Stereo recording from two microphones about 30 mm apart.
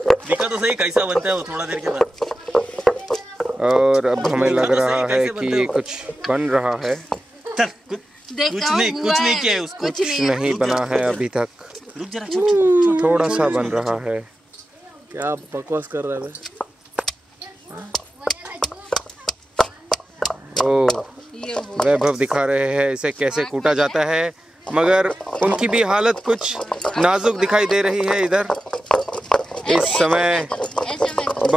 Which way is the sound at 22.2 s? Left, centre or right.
Right.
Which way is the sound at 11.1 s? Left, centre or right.
Right.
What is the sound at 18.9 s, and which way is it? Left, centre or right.
Chopping, centre.